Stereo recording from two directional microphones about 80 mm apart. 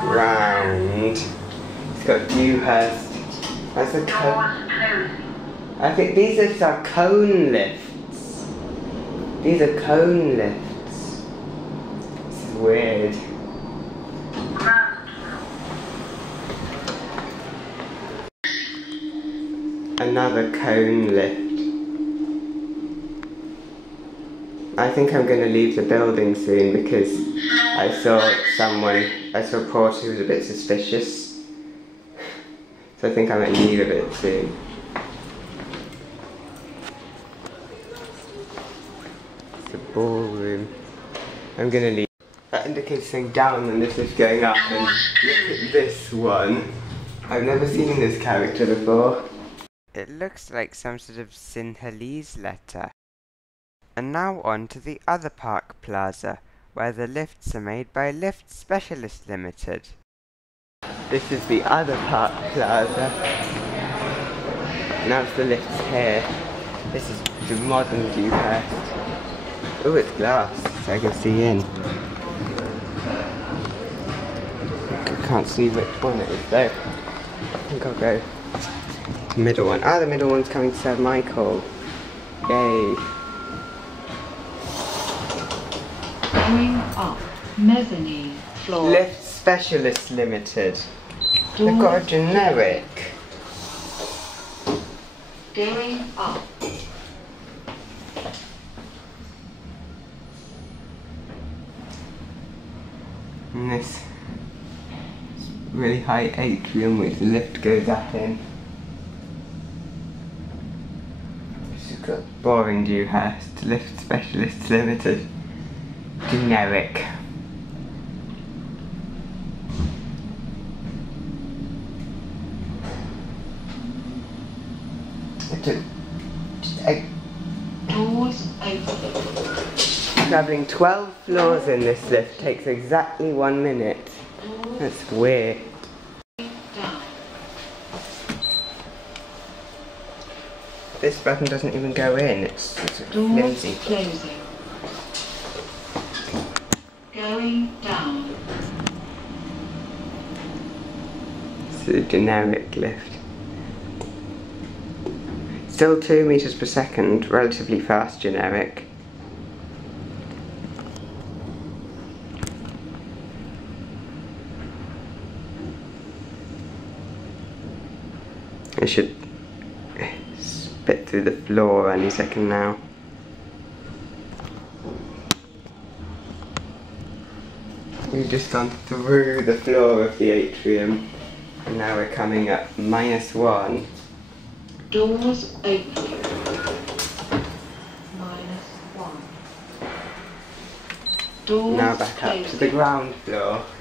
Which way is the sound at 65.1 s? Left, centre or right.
Centre.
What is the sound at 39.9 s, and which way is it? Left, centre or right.
Speech, right.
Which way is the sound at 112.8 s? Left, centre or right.
Right.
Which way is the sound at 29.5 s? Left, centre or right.
Centre.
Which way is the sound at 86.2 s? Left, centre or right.
Centre.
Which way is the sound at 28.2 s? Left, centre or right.
Centre.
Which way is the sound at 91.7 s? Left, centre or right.
Centre.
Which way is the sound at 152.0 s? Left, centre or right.
Centre.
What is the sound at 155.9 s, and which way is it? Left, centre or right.
Speech, centre.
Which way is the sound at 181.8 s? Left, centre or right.
Centre.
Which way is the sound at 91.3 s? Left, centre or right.
Centre.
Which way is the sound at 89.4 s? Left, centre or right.
Right.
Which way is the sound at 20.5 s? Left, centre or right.
Right.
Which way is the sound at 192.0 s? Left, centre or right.
Centre.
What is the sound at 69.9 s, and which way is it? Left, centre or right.
Speech, centre.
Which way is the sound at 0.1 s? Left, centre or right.
Centre.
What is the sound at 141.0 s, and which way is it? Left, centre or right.
Speech, right.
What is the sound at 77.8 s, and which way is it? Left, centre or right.
Speech, centre.